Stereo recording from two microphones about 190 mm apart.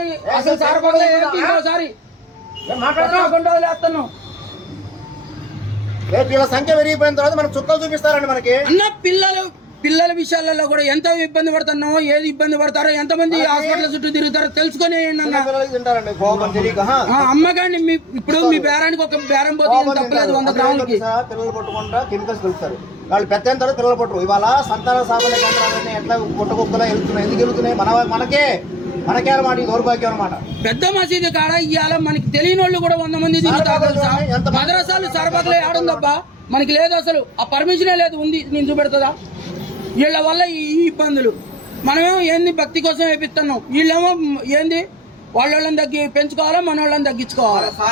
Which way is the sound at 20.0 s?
60° right (ahead or behind).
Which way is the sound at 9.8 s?
65° right (ahead or behind).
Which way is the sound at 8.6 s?
45° right (ahead or behind).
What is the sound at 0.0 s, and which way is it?
A man's voice, 60° right (ahead or behind).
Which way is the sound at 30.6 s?
55° right (ahead or behind).